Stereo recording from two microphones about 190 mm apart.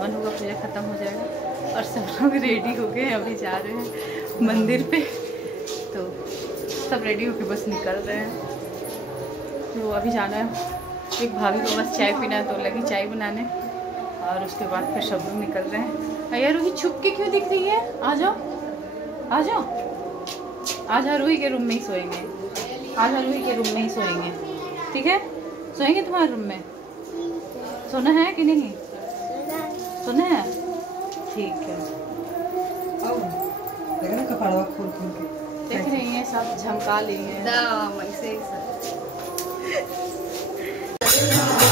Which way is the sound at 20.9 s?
10° right (ahead or behind).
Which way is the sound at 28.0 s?
10° right (ahead or behind).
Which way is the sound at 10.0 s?
Centre (ahead or behind).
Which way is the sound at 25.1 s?
15° right (ahead or behind).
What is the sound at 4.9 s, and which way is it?
A woman's voice, centre (ahead or behind).